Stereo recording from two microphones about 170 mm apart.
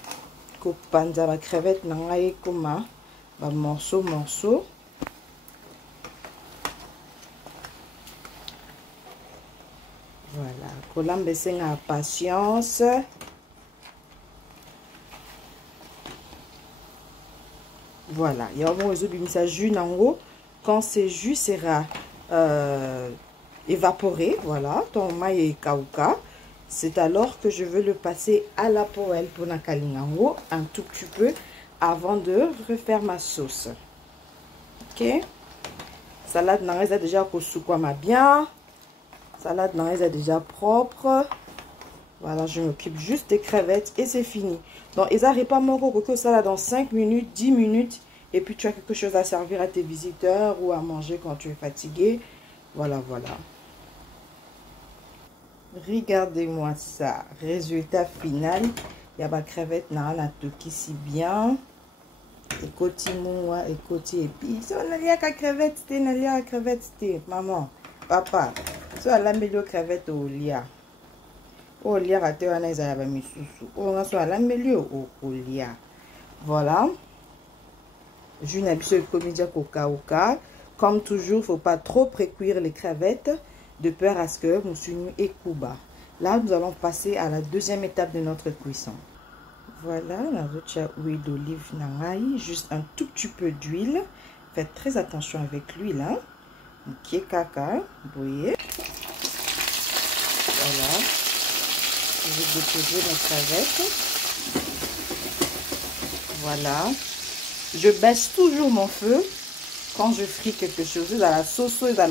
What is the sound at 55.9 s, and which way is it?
Speech, centre (ahead or behind).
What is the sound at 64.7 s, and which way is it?
Speech, 10° left (ahead or behind).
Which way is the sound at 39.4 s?
5° right (ahead or behind).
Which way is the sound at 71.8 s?
Centre (ahead or behind).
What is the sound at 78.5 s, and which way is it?
Speech, 10° left (ahead or behind).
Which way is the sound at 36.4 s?
5° right (ahead or behind).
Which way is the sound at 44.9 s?
5° right (ahead or behind).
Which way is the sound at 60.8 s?
Centre (ahead or behind).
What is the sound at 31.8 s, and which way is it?
A woman's voice, 5° right (ahead or behind).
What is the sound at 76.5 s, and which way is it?
Speech, 10° left (ahead or behind).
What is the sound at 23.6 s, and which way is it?
A woman's voice, centre (ahead or behind).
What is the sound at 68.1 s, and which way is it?
Speech, 20° left (ahead or behind).